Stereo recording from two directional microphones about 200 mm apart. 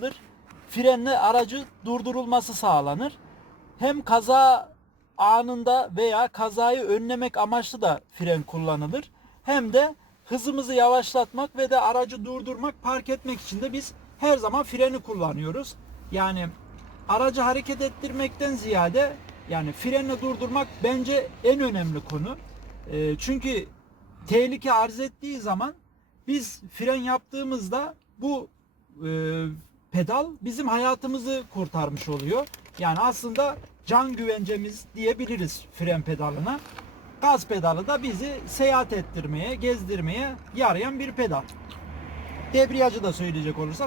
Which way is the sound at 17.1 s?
25° left (ahead or behind).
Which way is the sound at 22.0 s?
25° left (ahead or behind).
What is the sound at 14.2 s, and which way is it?
A man's voice, 30° left (ahead or behind).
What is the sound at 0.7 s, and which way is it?
A man's voice, 25° left (ahead or behind).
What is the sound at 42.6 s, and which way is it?
Speech, 35° left (ahead or behind).